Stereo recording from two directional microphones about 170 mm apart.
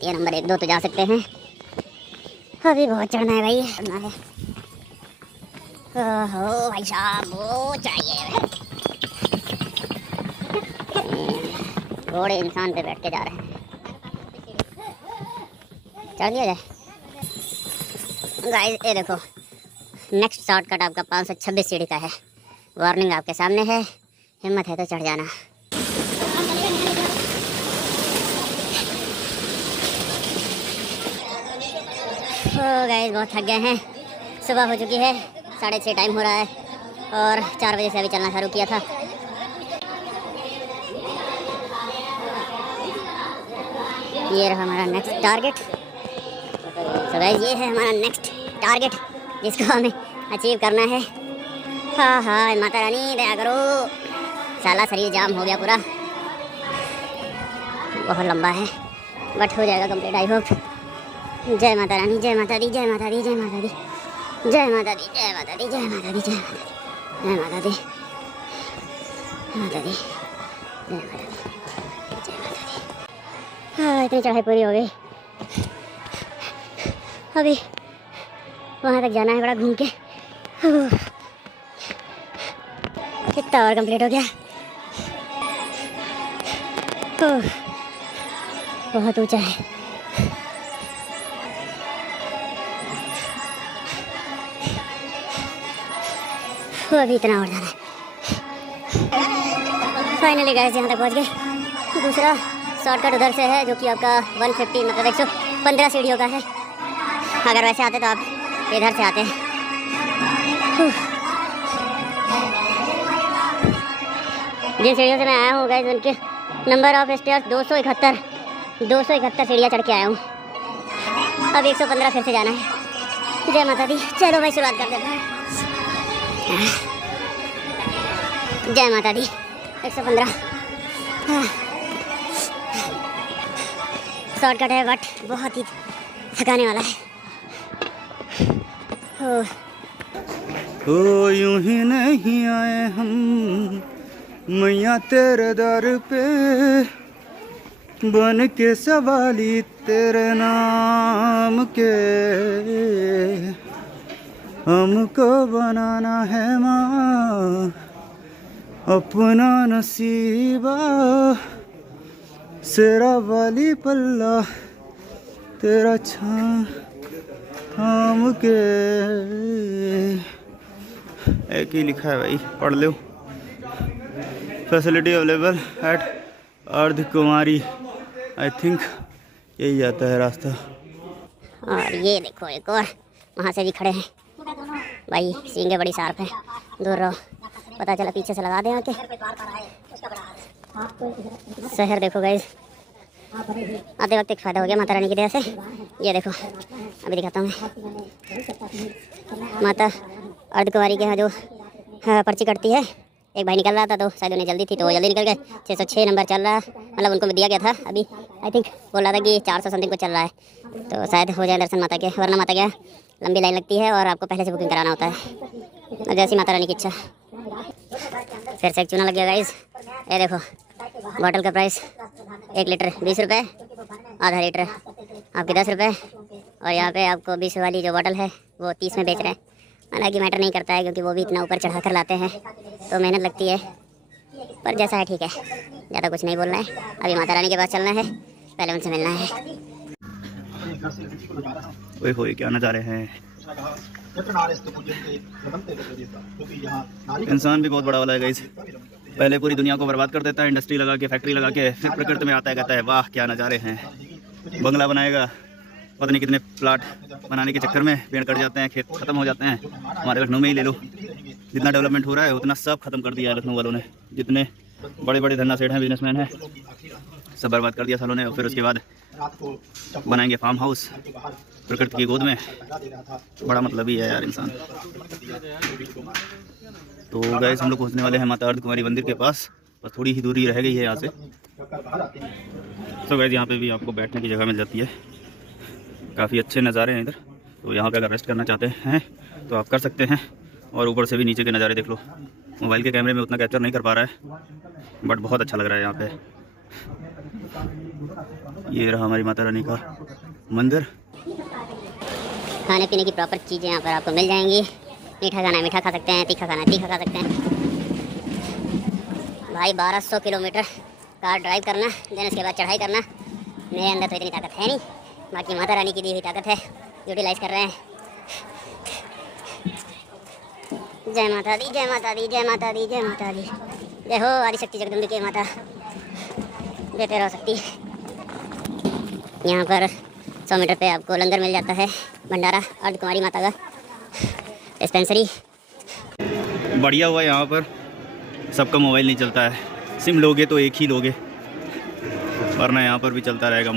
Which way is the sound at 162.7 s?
10° left (ahead or behind).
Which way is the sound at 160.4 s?
5° left (ahead or behind).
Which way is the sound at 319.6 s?
30° right (ahead or behind).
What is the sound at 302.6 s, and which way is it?
A woman's voice, 10° right (ahead or behind).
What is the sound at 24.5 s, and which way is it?
A woman's voice, 5° left (ahead or behind).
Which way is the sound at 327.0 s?
Centre (ahead or behind).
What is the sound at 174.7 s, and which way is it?
Speech, centre (ahead or behind).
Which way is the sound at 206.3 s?
Centre (ahead or behind).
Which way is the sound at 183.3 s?
Centre (ahead or behind).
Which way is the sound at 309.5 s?
5° right (ahead or behind).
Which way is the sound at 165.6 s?
10° left (ahead or behind).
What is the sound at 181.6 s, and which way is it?
Speech, centre (ahead or behind).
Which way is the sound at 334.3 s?
10° right (ahead or behind).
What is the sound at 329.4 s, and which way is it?
Speech, centre (ahead or behind).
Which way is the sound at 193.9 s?
5° left (ahead or behind).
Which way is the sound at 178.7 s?
10° left (ahead or behind).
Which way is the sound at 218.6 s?
10° right (ahead or behind).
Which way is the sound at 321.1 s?
Centre (ahead or behind).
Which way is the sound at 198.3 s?
35° right (ahead or behind).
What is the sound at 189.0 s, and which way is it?
A woman's voice, 30° left (ahead or behind).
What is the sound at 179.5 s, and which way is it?
A man's voice, 5° right (ahead or behind).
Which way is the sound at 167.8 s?
10° left (ahead or behind).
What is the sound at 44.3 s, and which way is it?
A woman's voice, 5° right (ahead or behind).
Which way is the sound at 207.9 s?
15° right (ahead or behind).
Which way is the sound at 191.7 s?
5° right (ahead or behind).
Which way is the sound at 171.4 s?
5° left (ahead or behind).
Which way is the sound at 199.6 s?
Centre (ahead or behind).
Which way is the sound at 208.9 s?
5° right (ahead or behind).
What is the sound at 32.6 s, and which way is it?
A woman's voice, 5° right (ahead or behind).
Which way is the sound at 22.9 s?
5° right (ahead or behind).